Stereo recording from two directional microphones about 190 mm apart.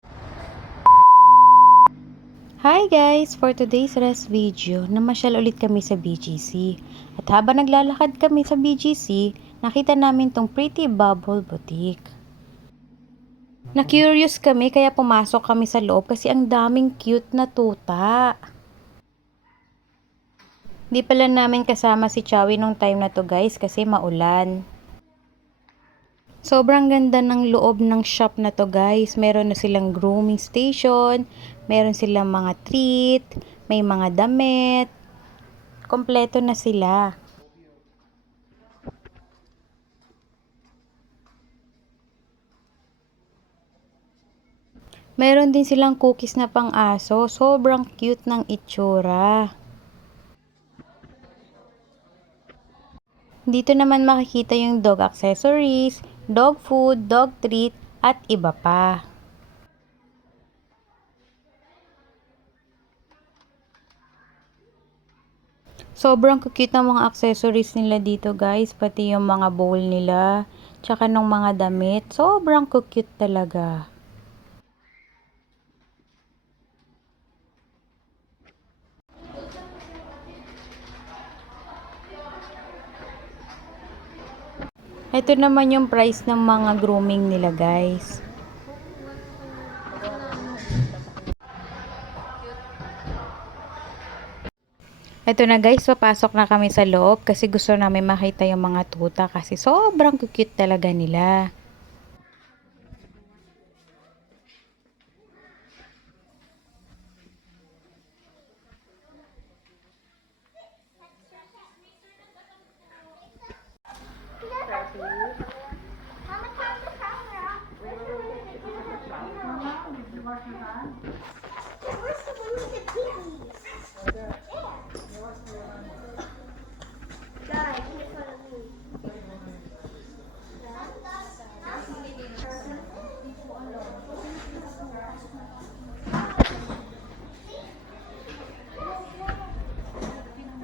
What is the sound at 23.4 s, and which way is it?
Speech, 25° right (ahead or behind).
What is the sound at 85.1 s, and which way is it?
A woman's voice, 30° right (ahead or behind).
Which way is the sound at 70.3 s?
25° right (ahead or behind).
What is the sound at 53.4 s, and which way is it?
Speech, 30° right (ahead or behind).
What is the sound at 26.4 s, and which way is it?
Speech, 40° right (ahead or behind).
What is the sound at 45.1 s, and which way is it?
Speech, 40° right (ahead or behind).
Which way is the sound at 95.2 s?
45° right (ahead or behind).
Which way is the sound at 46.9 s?
35° right (ahead or behind).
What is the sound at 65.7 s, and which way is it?
Speech, 35° right (ahead or behind).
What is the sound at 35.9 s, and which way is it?
Speech, 30° right (ahead or behind).